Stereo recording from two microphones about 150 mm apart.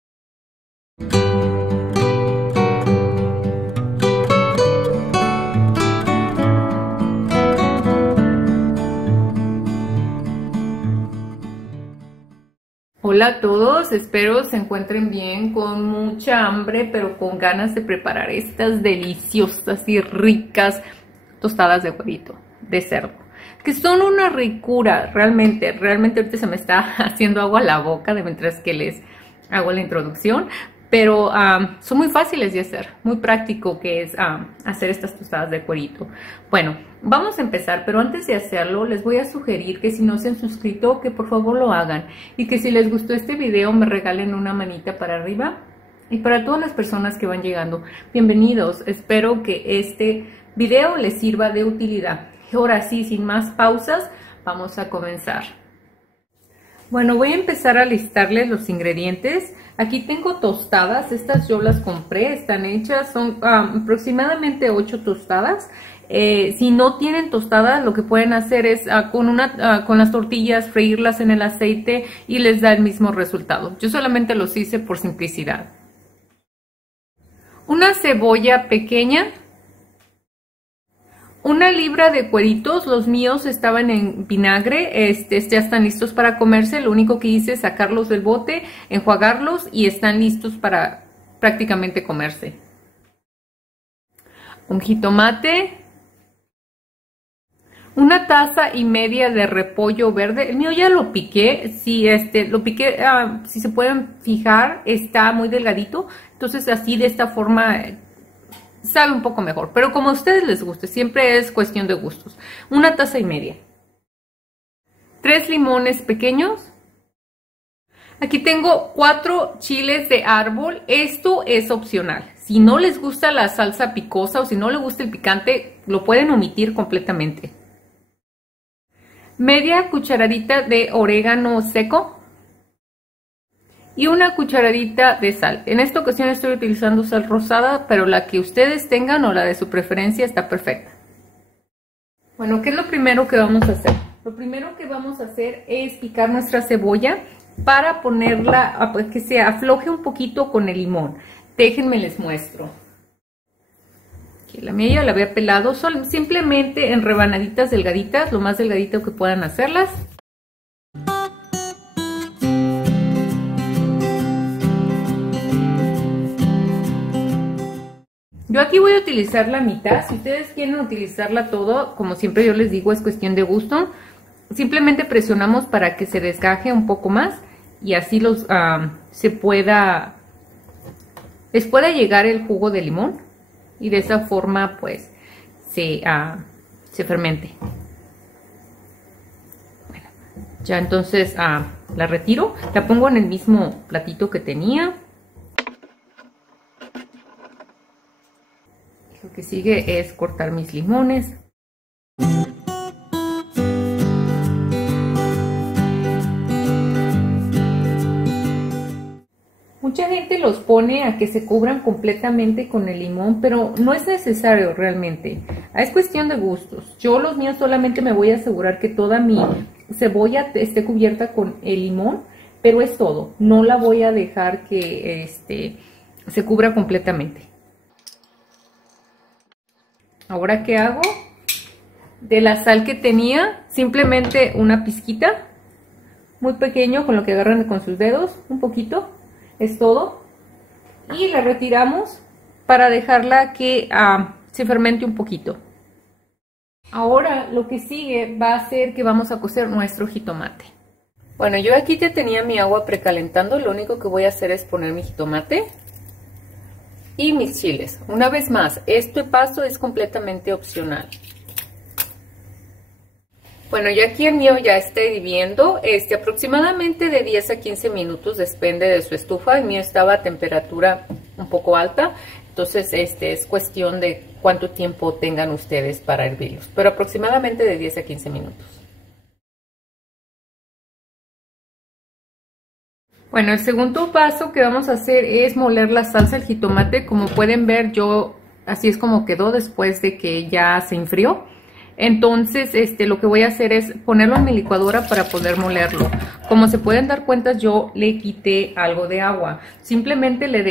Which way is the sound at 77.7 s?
5° left (ahead or behind).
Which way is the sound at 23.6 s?
Centre (ahead or behind).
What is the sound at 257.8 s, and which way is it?
A woman's voice, 10° left (ahead or behind).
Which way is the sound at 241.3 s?
25° right (ahead or behind).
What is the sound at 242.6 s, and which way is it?
A woman's voice, 10° right (ahead or behind).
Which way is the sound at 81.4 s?
5° left (ahead or behind).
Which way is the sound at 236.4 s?
15° right (ahead or behind).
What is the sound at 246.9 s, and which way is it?
A woman's voice, 5° right (ahead or behind).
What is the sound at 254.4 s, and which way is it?
A woman's voice, 15° left (ahead or behind).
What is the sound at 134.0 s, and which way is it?
A woman's voice, 10° left (ahead or behind).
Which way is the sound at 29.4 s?
10° left (ahead or behind).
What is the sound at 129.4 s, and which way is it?
A woman's voice, 10° left (ahead or behind).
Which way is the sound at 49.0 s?
Centre (ahead or behind).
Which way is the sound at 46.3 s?
20° left (ahead or behind).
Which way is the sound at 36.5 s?
5° right (ahead or behind).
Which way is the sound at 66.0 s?
15° right (ahead or behind).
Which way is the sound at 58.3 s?
Centre (ahead or behind).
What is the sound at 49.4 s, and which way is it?
A woman's voice, 15° left (ahead or behind).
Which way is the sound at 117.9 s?
5° left (ahead or behind).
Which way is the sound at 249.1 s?
20° left (ahead or behind).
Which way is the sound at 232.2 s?
15° right (ahead or behind).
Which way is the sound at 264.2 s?
10° left (ahead or behind).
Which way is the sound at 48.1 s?
20° right (ahead or behind).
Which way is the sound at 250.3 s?
Centre (ahead or behind).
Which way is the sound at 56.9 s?
25° right (ahead or behind).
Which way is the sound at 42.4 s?
20° right (ahead or behind).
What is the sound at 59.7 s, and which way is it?
A woman's voice, 25° right (ahead or behind).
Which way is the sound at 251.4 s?
15° left (ahead or behind).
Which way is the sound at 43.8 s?
5° left (ahead or behind).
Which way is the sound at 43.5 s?
10° right (ahead or behind).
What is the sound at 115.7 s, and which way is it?
A woman's voice, 10° left (ahead or behind).